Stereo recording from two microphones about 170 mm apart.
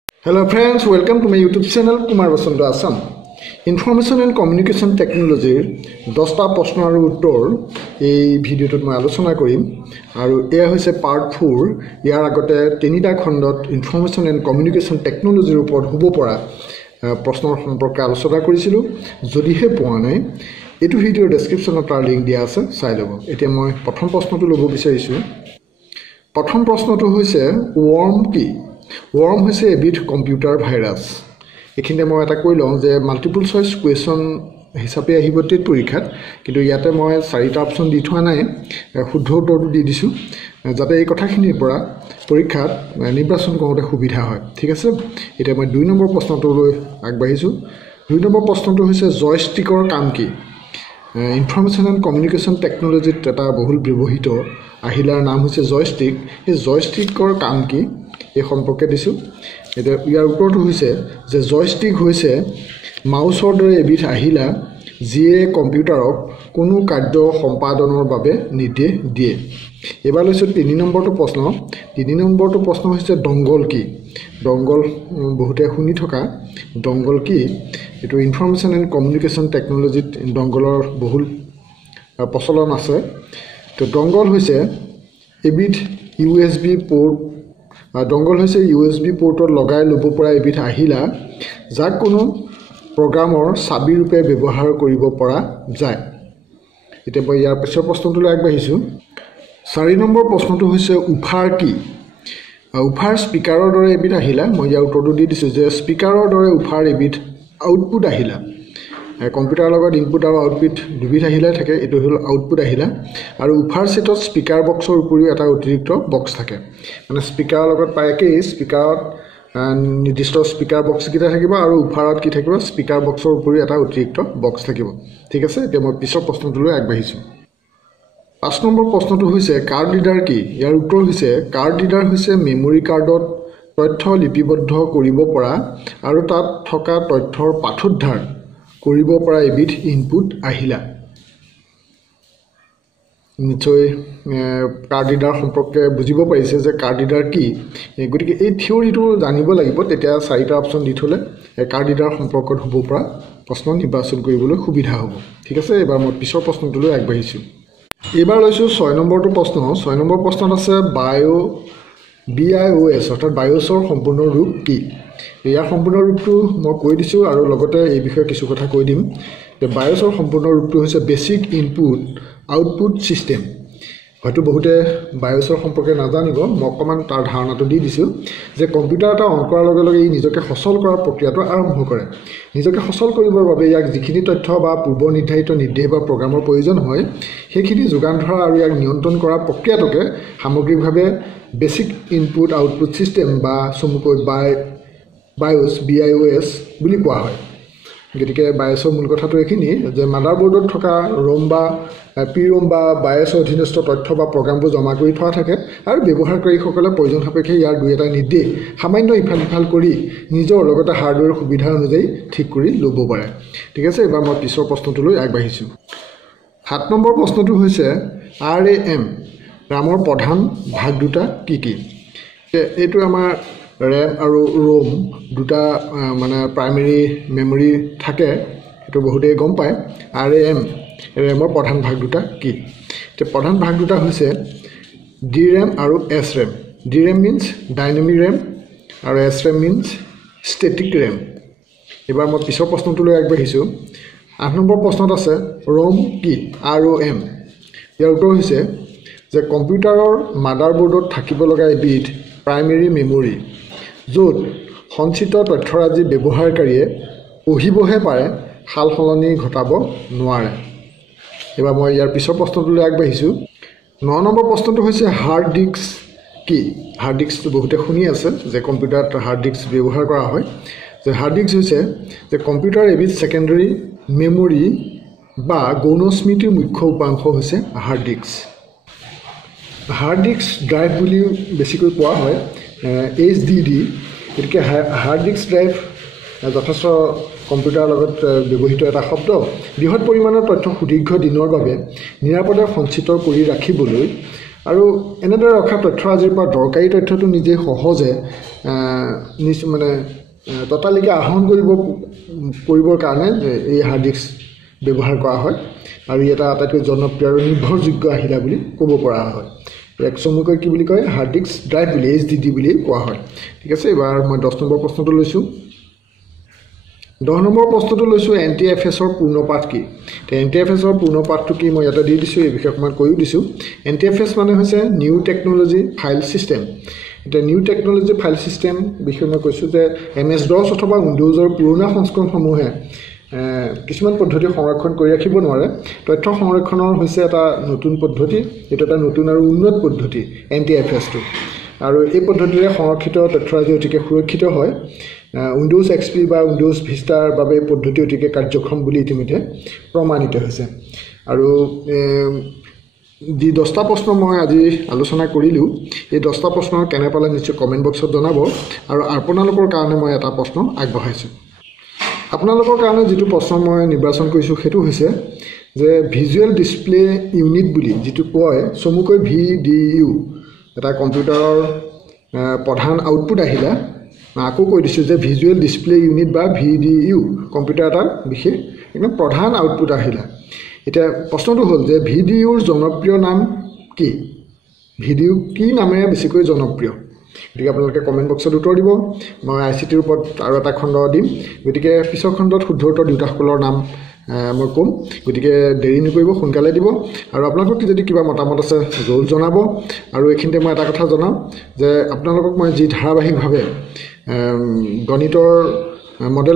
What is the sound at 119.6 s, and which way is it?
A man's voice, centre (ahead or behind).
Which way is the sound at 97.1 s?
5° left (ahead or behind).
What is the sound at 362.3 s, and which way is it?
A man's voice, 10° right (ahead or behind).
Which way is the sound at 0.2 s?
5° right (ahead or behind).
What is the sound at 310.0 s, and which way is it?
A man's voice, 15° right (ahead or behind).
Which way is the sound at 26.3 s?
5° right (ahead or behind).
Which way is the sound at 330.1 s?
Centre (ahead or behind).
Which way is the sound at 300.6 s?
20° right (ahead or behind).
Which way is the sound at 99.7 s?
Centre (ahead or behind).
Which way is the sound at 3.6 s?
Centre (ahead or behind).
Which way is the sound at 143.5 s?
5° left (ahead or behind).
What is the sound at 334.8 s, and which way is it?
A man's voice, 10° right (ahead or behind).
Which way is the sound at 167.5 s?
10° right (ahead or behind).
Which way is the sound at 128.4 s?
Centre (ahead or behind).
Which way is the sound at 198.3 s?
10° right (ahead or behind).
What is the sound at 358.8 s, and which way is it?
A man's voice, centre (ahead or behind).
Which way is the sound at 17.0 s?
Centre (ahead or behind).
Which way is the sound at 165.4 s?
10° right (ahead or behind).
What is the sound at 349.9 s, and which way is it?
A man's voice, 15° right (ahead or behind).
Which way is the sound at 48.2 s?
5° right (ahead or behind).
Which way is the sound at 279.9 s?
10° right (ahead or behind).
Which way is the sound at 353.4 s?
Centre (ahead or behind).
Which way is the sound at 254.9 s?
5° left (ahead or behind).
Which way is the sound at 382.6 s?
10° right (ahead or behind).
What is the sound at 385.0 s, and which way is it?
Speech, 10° right (ahead or behind).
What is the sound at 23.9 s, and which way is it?
Speech, 5° right (ahead or behind).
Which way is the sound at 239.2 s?
Centre (ahead or behind).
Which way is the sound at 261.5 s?
Centre (ahead or behind).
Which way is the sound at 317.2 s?
5° right (ahead or behind).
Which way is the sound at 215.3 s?
10° right (ahead or behind).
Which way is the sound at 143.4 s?
5° left (ahead or behind).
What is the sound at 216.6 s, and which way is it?
A man's voice, centre (ahead or behind).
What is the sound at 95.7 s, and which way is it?
A man's voice, 5° left (ahead or behind).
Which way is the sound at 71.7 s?
Centre (ahead or behind).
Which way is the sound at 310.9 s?
15° right (ahead or behind).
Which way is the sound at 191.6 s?
5° right (ahead or behind).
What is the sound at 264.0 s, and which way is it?
Speech, centre (ahead or behind).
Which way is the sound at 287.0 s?
Centre (ahead or behind).